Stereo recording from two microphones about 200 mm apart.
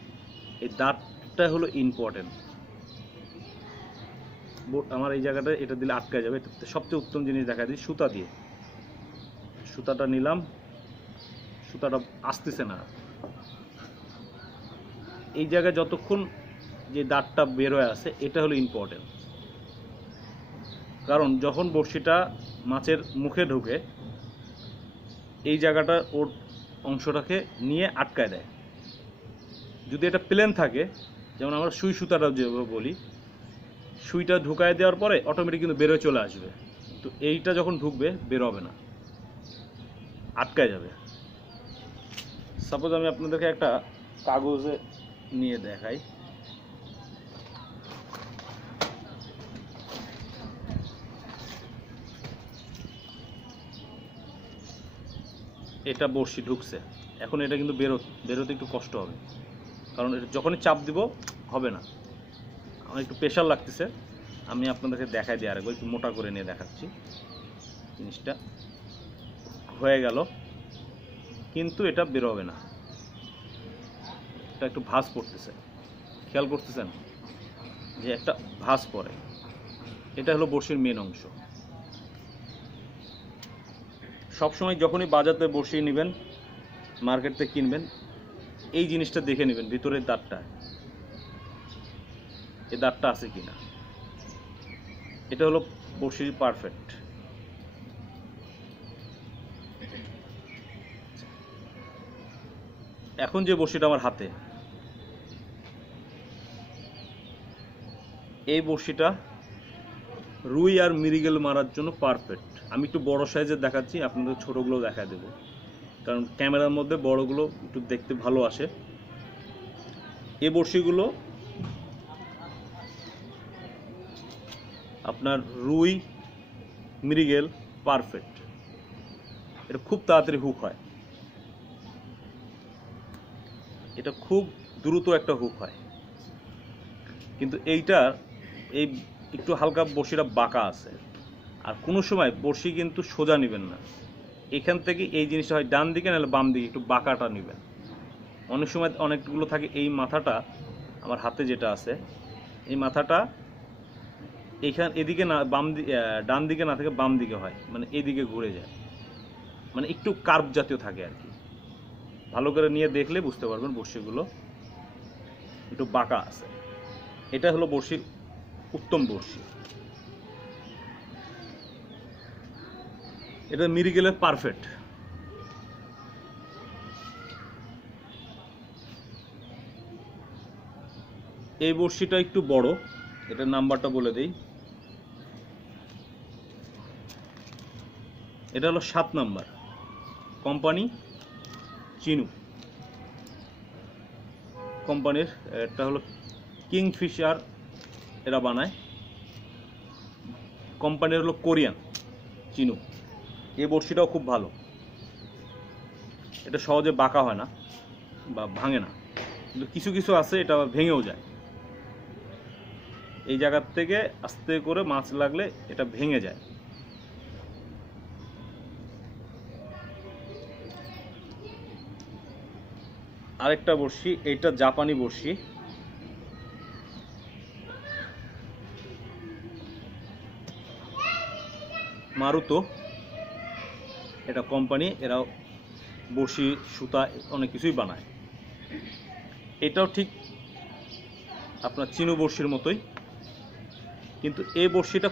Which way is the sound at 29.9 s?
Centre (ahead or behind).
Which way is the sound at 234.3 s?
5° right (ahead or behind).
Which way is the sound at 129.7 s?
Centre (ahead or behind).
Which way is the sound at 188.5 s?
Centre (ahead or behind).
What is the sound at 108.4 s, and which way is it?
A man's voice, centre (ahead or behind).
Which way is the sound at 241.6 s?
5° right (ahead or behind).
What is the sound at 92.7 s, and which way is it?
A man's voice, centre (ahead or behind).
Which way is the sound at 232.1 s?
Centre (ahead or behind).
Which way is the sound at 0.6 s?
Centre (ahead or behind).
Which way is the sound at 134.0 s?
Centre (ahead or behind).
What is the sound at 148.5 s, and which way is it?
A man's voice, centre (ahead or behind).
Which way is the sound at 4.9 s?
Centre (ahead or behind).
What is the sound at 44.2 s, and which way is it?
Speech, 15° right (ahead or behind).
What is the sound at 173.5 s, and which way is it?
Speech, centre (ahead or behind).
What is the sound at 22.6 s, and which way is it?
A man's voice, 5° left (ahead or behind).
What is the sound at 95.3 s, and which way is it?
A man's voice, 5° left (ahead or behind).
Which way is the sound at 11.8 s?
Centre (ahead or behind).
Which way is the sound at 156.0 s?
Centre (ahead or behind).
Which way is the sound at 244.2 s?
5° left (ahead or behind).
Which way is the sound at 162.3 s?
Centre (ahead or behind).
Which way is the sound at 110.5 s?
5° right (ahead or behind).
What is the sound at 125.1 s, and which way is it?
Speech, centre (ahead or behind).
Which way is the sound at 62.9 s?
Centre (ahead or behind).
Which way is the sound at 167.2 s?
Centre (ahead or behind).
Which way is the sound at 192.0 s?
Centre (ahead or behind).